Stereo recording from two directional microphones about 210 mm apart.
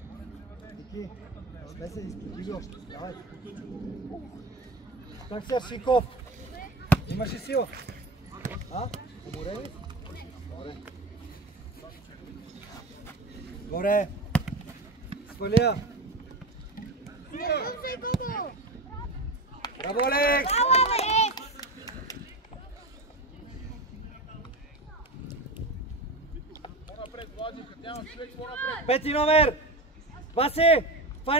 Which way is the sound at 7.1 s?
50° left (ahead or behind).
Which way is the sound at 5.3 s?
20° left (ahead or behind).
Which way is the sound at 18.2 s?
40° left (ahead or behind).